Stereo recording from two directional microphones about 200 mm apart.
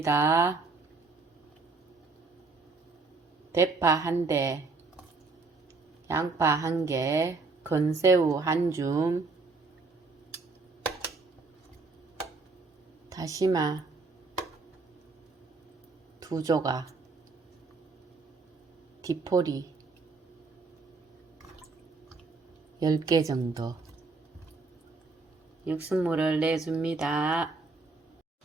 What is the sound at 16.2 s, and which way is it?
Speech, 15° right (ahead or behind).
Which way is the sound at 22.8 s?
20° right (ahead or behind).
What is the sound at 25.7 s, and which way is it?
Speech, 5° right (ahead or behind).